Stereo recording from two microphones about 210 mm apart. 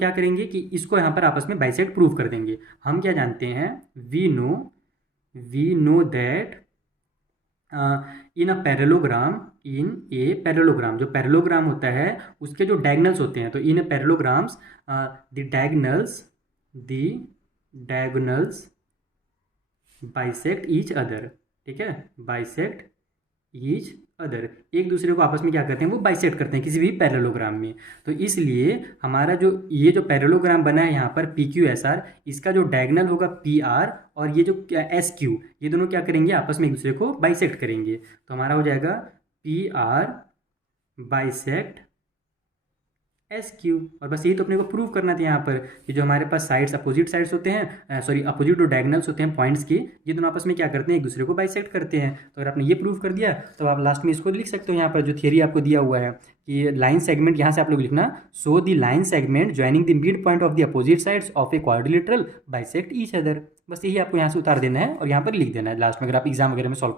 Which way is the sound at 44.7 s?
50° right (ahead or behind).